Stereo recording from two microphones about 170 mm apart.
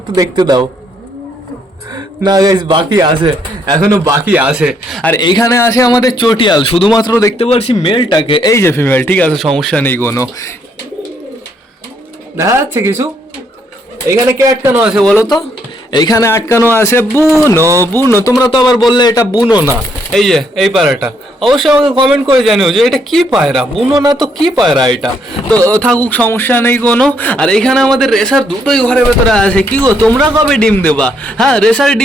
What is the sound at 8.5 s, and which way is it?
Speech, 15° left (ahead or behind).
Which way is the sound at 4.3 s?
10° right (ahead or behind).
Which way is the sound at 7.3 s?
35° left (ahead or behind).